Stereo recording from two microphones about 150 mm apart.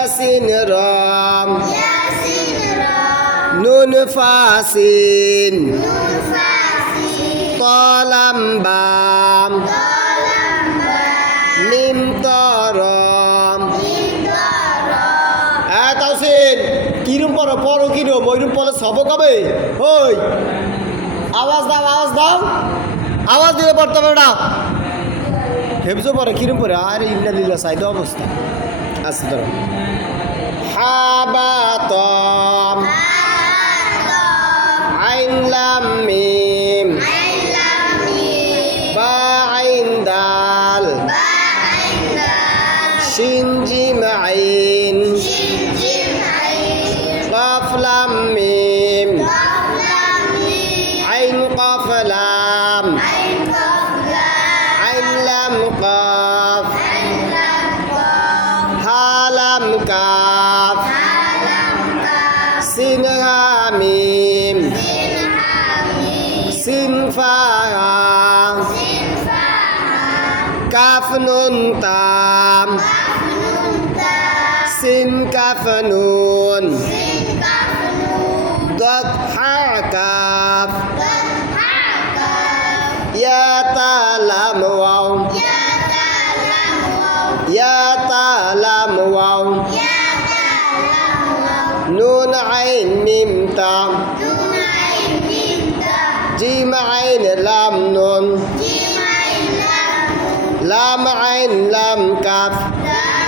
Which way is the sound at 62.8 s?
50° right (ahead or behind).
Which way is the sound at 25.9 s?
60° right (ahead or behind).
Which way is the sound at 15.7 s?
55° right (ahead or behind).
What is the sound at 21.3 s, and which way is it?
A man's voice, 45° right (ahead or behind).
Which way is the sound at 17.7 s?
55° right (ahead or behind).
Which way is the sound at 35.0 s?
45° right (ahead or behind).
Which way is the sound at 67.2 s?
55° right (ahead or behind).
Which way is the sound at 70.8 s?
60° right (ahead or behind).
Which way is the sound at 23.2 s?
85° right.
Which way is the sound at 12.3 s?
65° right (ahead or behind).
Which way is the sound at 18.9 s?
55° right (ahead or behind).